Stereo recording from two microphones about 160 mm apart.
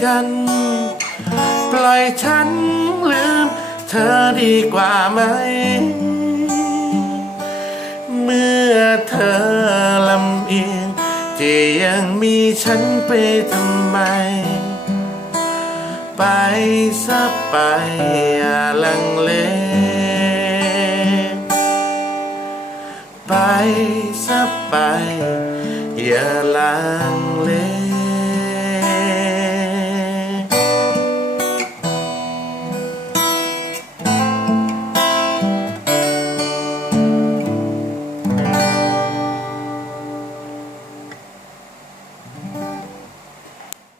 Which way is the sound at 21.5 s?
25° left (ahead or behind).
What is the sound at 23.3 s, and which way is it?
Music, centre (ahead or behind).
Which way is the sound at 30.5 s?
25° left (ahead or behind).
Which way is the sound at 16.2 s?
Centre (ahead or behind).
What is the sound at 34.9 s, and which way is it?
Music, 25° left (ahead or behind).